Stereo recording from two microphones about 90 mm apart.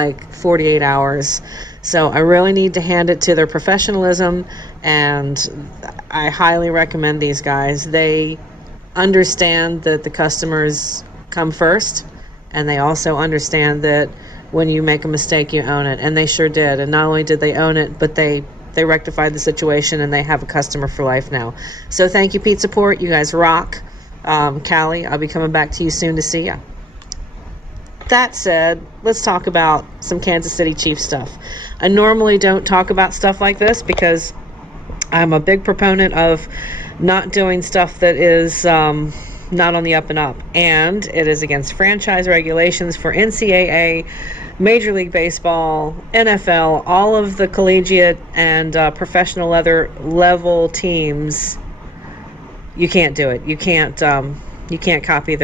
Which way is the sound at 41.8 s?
35° right (ahead or behind).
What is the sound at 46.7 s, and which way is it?
Speech, 20° right (ahead or behind).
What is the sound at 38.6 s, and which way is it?
Speech, 35° right (ahead or behind).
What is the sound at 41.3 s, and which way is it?
Speech, 20° right (ahead or behind).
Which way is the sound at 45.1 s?
35° right (ahead or behind).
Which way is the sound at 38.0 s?
20° right (ahead or behind).